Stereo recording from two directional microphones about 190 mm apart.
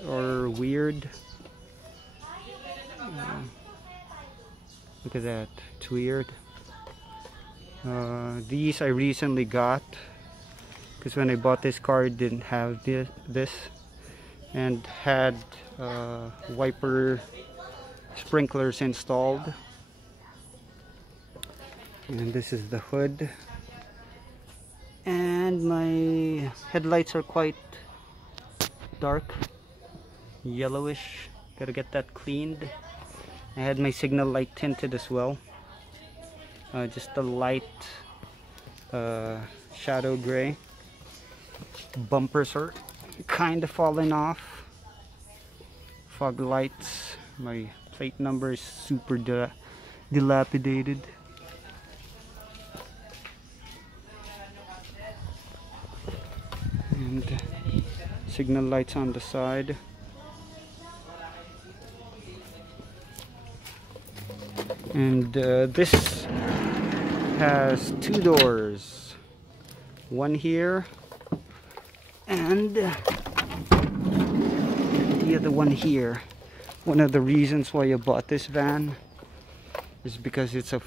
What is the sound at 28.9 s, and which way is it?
Speech, 15° left (ahead or behind).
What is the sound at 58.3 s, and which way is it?
Speech, 5° left (ahead or behind).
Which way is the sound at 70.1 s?
Centre (ahead or behind).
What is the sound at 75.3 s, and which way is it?
Speech, 5° right (ahead or behind).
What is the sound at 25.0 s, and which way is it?
Speech, centre (ahead or behind).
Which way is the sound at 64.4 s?
20° left (ahead or behind).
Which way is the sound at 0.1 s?
5° right (ahead or behind).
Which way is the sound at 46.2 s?
5° right (ahead or behind).